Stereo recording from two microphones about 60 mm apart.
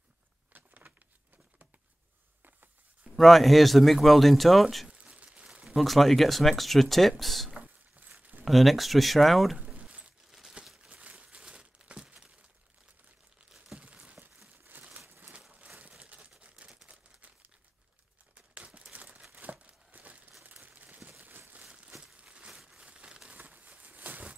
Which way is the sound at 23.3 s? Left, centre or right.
Right.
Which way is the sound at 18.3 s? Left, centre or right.
Right.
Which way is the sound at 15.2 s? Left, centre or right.
Right.